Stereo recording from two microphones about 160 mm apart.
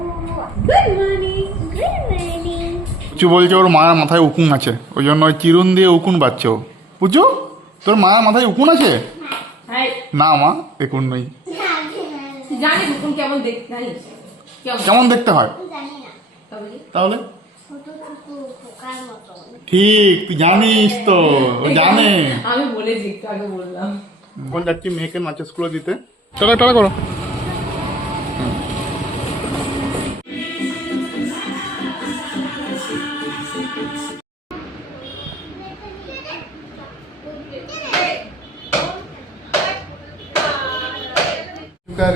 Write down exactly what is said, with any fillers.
Good morning. Good morning. পুচু বলছে ওর মায়ের মাথায় উকুন আছে, ওই জন্য ওই চিরুন দিয়ে উকুন বাচ্ছে ও। পুচু তোর মায়ের মাথায় উকুন আছে? না মা, উকুন নেই। জানিস উকুন কেমন দেখতে হয়? কেমন দেখতে হয় তাহলে? ঠিক, তুই জানিস তো, ও জানে। আমি বলেছি, একটু আগে বললাম। কোন যাচ্ছি মেয়েকে নাচের স্কুলে দিতে। চলো টাটা করো।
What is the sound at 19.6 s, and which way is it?
Speech, 35° right (ahead or behind).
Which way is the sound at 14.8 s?
20° right (ahead or behind).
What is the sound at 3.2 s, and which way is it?
A man's voice, 10° right (ahead or behind).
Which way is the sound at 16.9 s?
35° right (ahead or behind).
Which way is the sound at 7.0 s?
25° right (ahead or behind).